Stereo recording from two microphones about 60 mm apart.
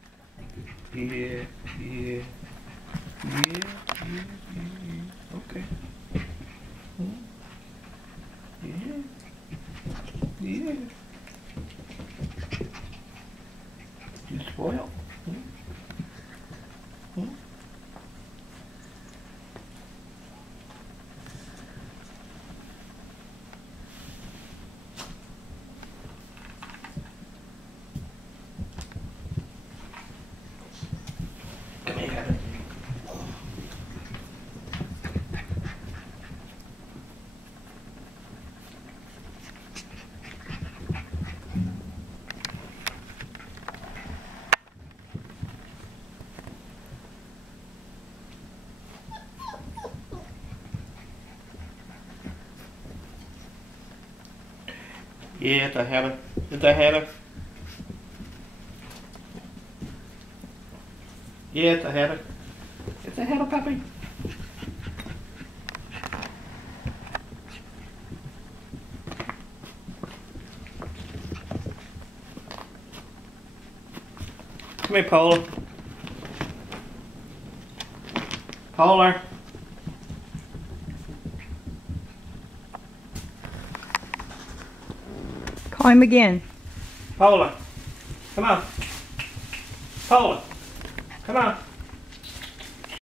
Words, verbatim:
Yeah, yeah, yeah, yeah, yeah. Okay. Yeah, yeah. You spoiled. Hmm? Hmm? Come here. Yeah, it's a header. It's a header. Yeah, it's a header. It's a header, puppy. Come here, Polar. Polar. Call him again. Polar. Come on. Polar. Come on.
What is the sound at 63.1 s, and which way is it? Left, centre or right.
Dog, right.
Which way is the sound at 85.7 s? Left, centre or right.
Left.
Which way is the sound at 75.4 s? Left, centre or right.
Centre.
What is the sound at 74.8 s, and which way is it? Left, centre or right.
Speech, right.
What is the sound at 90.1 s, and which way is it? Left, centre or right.
Speech, centre.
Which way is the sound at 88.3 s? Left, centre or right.
Centre.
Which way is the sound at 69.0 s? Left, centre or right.
Right.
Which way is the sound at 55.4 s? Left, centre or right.
Right.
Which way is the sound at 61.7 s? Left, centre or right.
Right.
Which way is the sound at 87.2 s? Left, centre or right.
Centre.